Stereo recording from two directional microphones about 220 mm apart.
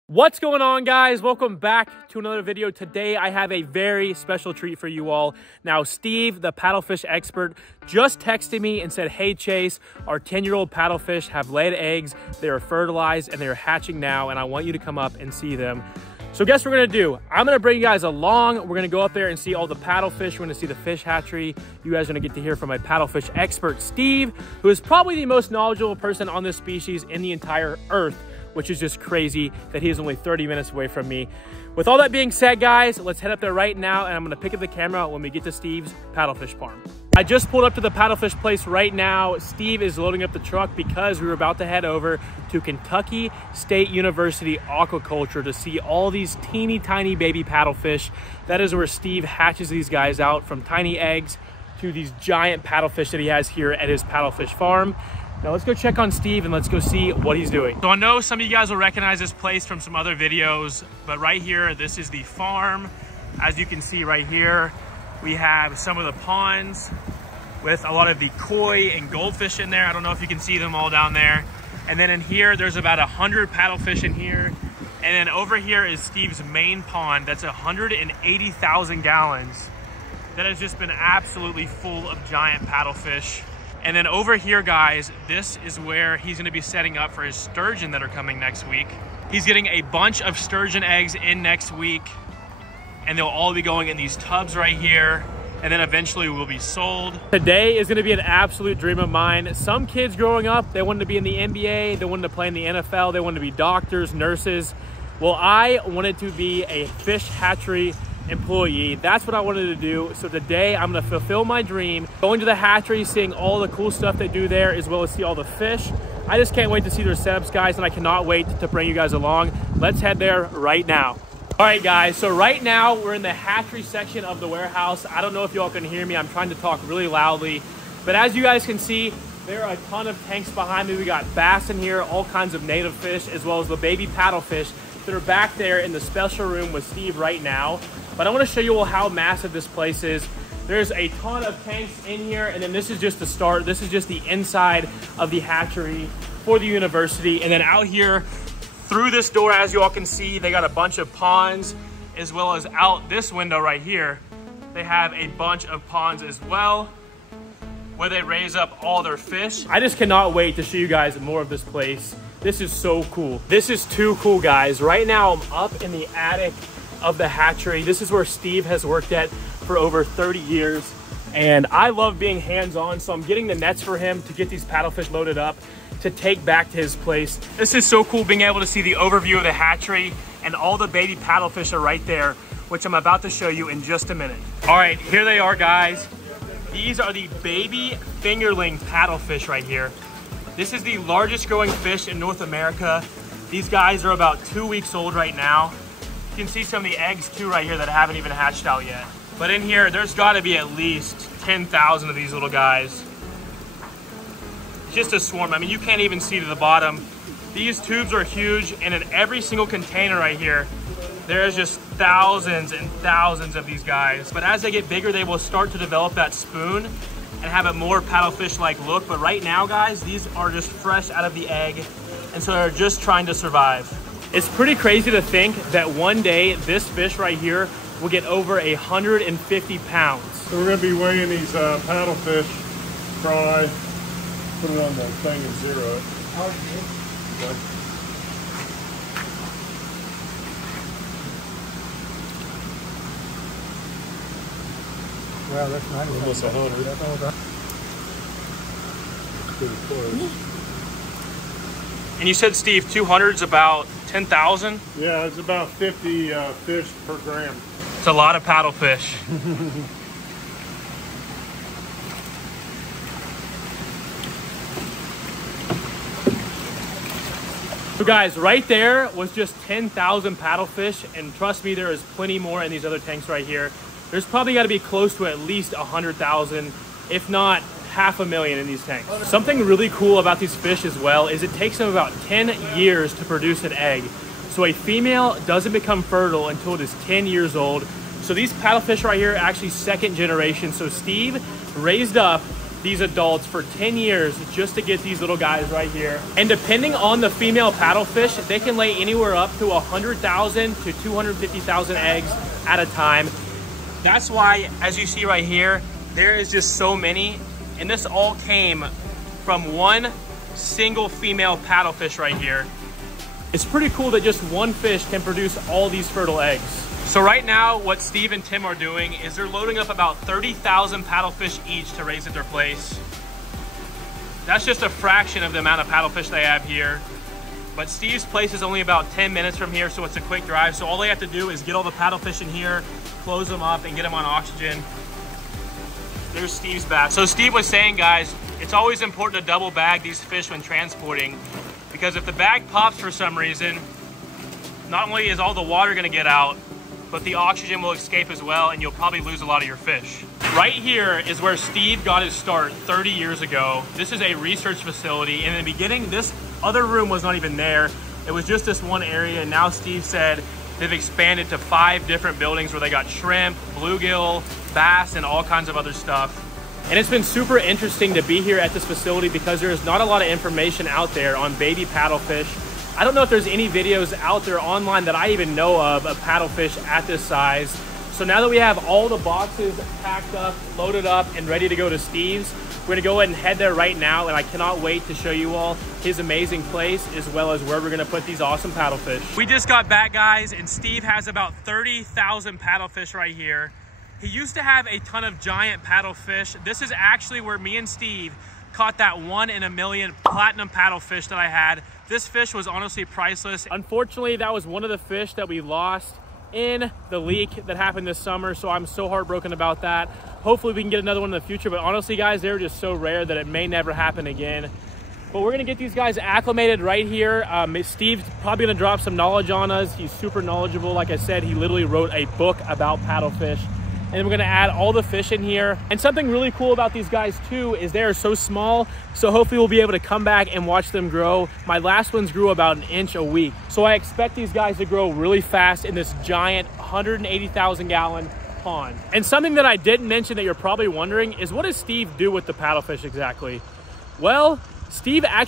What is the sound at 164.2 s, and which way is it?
Speech, 5° right (ahead or behind).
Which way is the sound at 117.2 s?
5° right (ahead or behind).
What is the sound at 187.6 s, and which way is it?
Speech, 5° right (ahead or behind).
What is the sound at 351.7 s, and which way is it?
Speech, centre (ahead or behind).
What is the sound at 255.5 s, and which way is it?
Speech, 5° right (ahead or behind).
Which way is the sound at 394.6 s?
20° right (ahead or behind).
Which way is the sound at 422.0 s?
5° right (ahead or behind).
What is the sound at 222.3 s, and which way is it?
Speech, 5° right (ahead or behind).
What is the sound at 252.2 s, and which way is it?
Speech, centre (ahead or behind).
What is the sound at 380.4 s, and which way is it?
Speech, centre (ahead or behind).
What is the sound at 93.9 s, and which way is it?
Speech, 5° left (ahead or behind).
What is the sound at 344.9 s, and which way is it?
Speech, 5° right (ahead or behind).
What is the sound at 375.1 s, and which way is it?
Speech, 5° right (ahead or behind).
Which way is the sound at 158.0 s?
5° right (ahead or behind).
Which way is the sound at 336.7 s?
Centre (ahead or behind).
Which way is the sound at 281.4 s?
5° right (ahead or behind).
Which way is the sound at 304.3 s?
10° right (ahead or behind).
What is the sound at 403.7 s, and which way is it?
Speech, 5° right (ahead or behind).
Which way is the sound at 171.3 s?
25° right (ahead or behind).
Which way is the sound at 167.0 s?
5° right (ahead or behind).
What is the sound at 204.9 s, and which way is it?
Speech, 5° right (ahead or behind).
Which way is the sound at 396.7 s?
10° left (ahead or behind).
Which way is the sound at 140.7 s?
5° right (ahead or behind).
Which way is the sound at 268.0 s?
5° right (ahead or behind).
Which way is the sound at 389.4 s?
10° left (ahead or behind).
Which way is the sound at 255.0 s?
15° left (ahead or behind).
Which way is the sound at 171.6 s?
5° right (ahead or behind).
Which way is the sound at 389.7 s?
20° right (ahead or behind).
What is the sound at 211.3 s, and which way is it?
Speech, centre (ahead or behind).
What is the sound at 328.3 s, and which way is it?
Speech, 5° right (ahead or behind).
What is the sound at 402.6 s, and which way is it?
Speech, 10° left (ahead or behind).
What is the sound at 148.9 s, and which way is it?
Speech, 5° right (ahead or behind).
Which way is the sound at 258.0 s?
5° right (ahead or behind).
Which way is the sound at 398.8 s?
20° right (ahead or behind).